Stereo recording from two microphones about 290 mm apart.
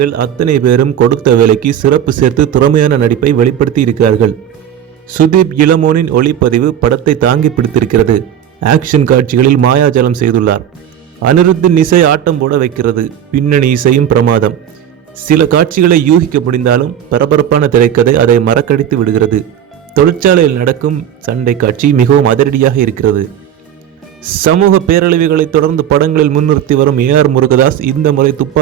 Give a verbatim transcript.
அத்தனை பேரும் கொடுத்த வேலைக்கு சிறப்பு சேர்த்து திறமையான நடிப்பை வெளிப்படுத்தி இருக்கிறார்கள். சுதீப் இளமோனின் ஒளிப்பதிவு படத்தை தாங்கி பிடித்திருக்கிறது. ஆக்ஷன் காட்சிகளில் மாயாஜலம் செய்துள்ளார். அனிருத்தின் இசை ஆட்டம் போட வைக்கிறது. பின்னணி இசையும் பிரமாதம். சில காட்சிகளை யூகிக்க முடிந்தாலும் பரபரப்பான திரைக்கதை அதை மறக்கடித்து விடுகிறது. தொழிற்சாலையில் நடக்கும் சண்டை காட்சி மிகவும் அதிரடியாக இருக்கிறது. சமூக பேரழிவுகளை தொடர்ந்து படங்களில் முன்னிறுத்தி வரும் ஏ ஆர் முருகதாஸ் இந்த முறை துப்பாக்கி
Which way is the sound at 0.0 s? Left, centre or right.
Right.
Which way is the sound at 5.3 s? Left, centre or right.
Right.